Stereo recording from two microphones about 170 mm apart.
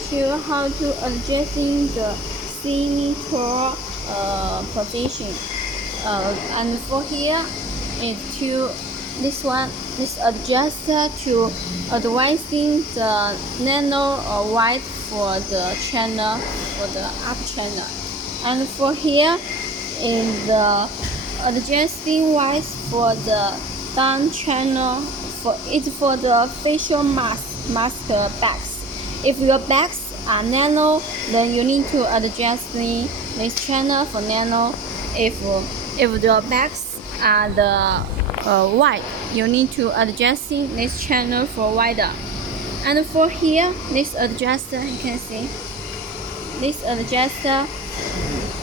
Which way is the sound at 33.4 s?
45° right (ahead or behind).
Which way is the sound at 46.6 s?
35° right (ahead or behind).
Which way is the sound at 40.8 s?
55° right (ahead or behind).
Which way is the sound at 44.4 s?
80° right.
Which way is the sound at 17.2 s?
30° right (ahead or behind).